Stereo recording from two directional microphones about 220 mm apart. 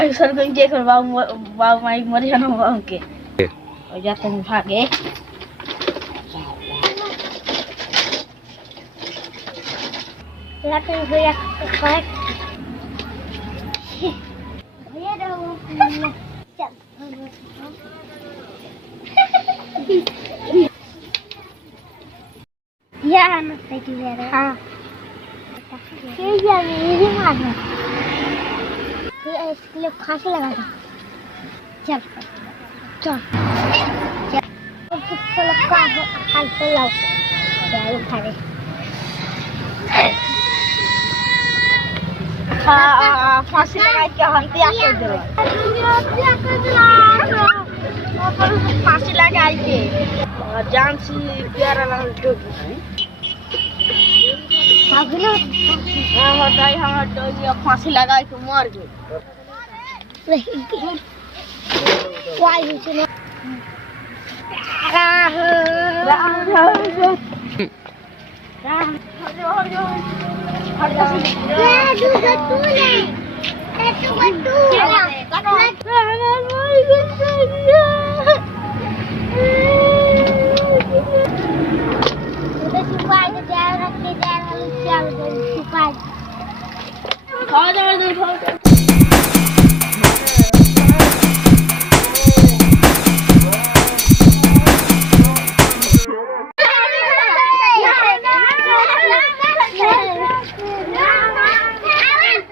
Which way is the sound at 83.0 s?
20° right (ahead or behind).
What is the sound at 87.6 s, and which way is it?
A man's voice, 25° right (ahead or behind).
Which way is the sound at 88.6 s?
Centre (ahead or behind).